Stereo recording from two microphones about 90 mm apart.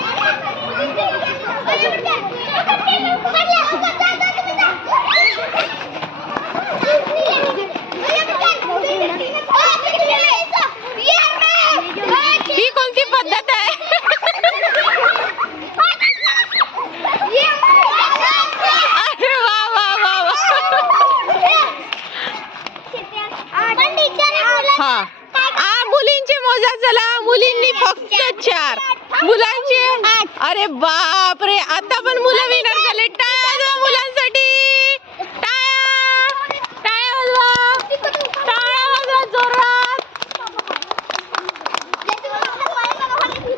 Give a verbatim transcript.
ही कोणती पद्धत आहे? अरे वा वा वा वा. हा आ मुलींचे मोजा चला. मुलींनी फक्त चार, मुलांचे अरे बाप रे. आता पण मुलं विनर झाले. टाळ्या वाजवा मुलांसाठी. टाळ्या टाळ्या वाजवा. टाळ्या वाजवा जोरात.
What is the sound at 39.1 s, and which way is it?
Child singing, 5° right (ahead or behind).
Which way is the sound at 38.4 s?
10° right (ahead or behind).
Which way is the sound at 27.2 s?
45° right (ahead or behind).